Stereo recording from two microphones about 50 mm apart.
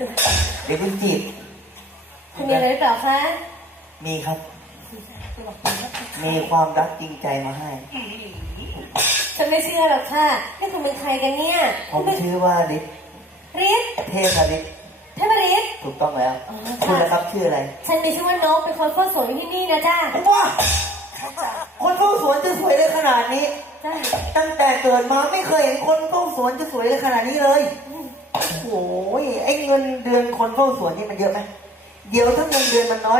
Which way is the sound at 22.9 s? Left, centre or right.
Left.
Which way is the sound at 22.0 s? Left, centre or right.
Right.